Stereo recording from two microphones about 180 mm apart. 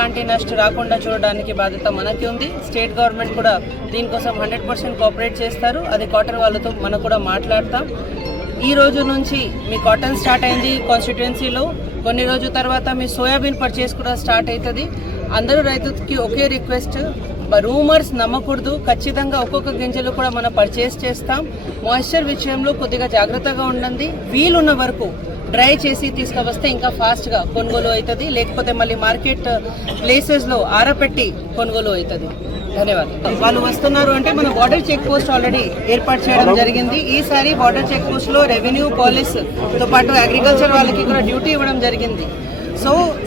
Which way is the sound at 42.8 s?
20° left (ahead or behind).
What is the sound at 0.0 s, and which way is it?
Speech, 15° left (ahead or behind).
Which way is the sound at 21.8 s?
20° left (ahead or behind).